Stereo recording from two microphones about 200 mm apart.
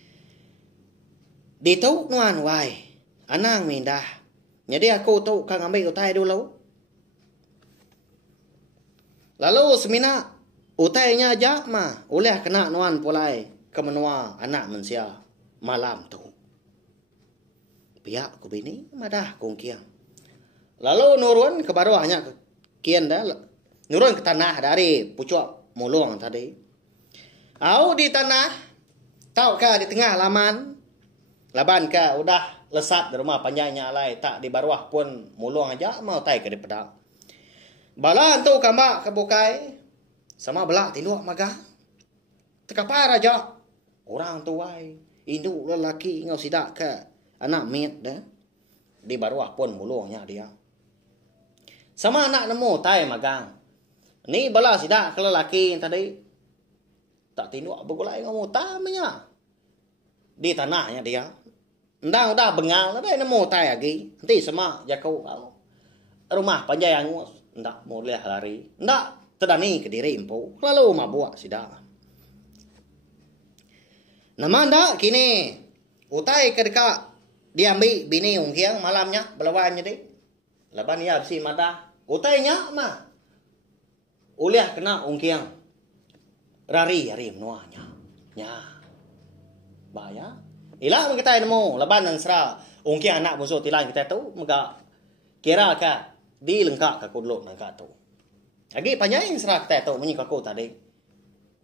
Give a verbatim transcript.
Di tau nuan wai anang minda. Jadi aku tau kang ambil utai dulu. Lalu semina utainya aja mah oleh kena nuan pulai kemenua anak manusia malam tu. Pihak ku bini madah kong kiam. Lalu nurun ke bawahnya kian dah. Nurun ke tanah dari pucuk mulung tadi. Au di tanah tau ka di tengah laman. Laban ka udah lesat di rumah panjangnya alai tak di bawah pun mulung aja mau tai ke di pedang. Bala tu kama ke bukai sama belak tinduk maga. Tekapar aja orang tuai induk lelaki ngau sidak ke anak mit dah. Di bawah pun mulungnya dia. Sama anak nemu tai magang. Ni bala sidak ke lelaki tadi. Tak tinduk begulai ngau tamanya. Di tanahnya dia. Ndang udah bengal dah nemu tai lagi. Nanti sama jakau rumah panjang ndak boleh lari. Ndak tedani ke diri empu. Lalu mabuk sidak. Nama ndak kini utai ke dekat diambil bini ungkiang malamnya belawan jadi. Laban ia besi mata. Utainya mah oleh kena ungkiang rari hari menuanya nya bahaya ilah kita nemu laban dan sera ungkiang anak musuh tilang kita tu mega kira ka di lengkap ka kudlok nang ka tu lagi panjang sera kita tu menyi ka ku tadi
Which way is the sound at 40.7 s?
40° right (ahead or behind).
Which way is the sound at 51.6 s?
35° right (ahead or behind).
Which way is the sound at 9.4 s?
35° right (ahead or behind).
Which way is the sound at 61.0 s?
35° right (ahead or behind).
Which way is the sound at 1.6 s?
35° right (ahead or behind).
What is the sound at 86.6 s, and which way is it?
Speech, 30° right (ahead or behind).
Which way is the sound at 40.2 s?
40° right (ahead or behind).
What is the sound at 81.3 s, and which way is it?
Speech, 35° right (ahead or behind).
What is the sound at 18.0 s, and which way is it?
Speech, 35° right (ahead or behind).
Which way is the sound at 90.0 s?
30° right (ahead or behind).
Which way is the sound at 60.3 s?
30° right (ahead or behind).